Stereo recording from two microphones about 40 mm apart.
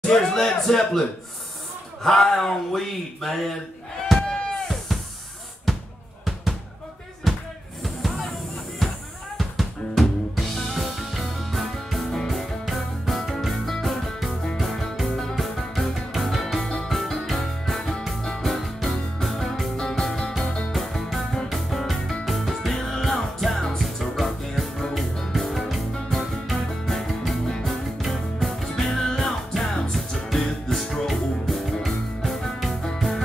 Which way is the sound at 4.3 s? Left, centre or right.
Centre.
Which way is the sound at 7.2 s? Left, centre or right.
Centre.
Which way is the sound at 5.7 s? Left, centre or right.
Centre.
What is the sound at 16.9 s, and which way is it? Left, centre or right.
Music, centre.